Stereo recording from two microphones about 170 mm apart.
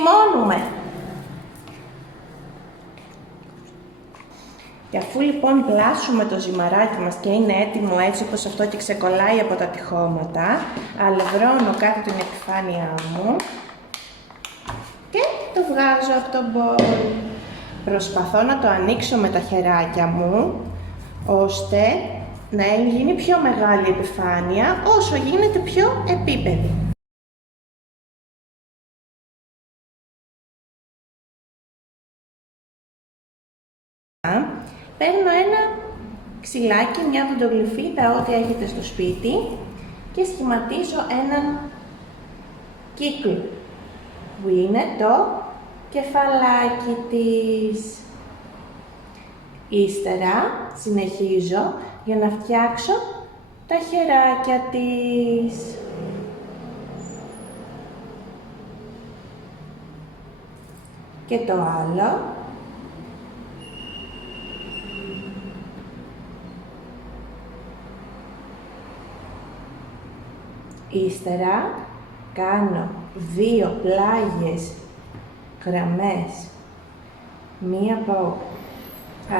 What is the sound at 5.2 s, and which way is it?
A woman's voice, 65° right (ahead or behind).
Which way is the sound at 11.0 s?
80° right.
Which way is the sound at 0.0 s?
20° right (ahead or behind).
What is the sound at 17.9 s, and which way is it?
A woman's voice, 75° right (ahead or behind).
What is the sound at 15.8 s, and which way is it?
A woman's voice, 85° right.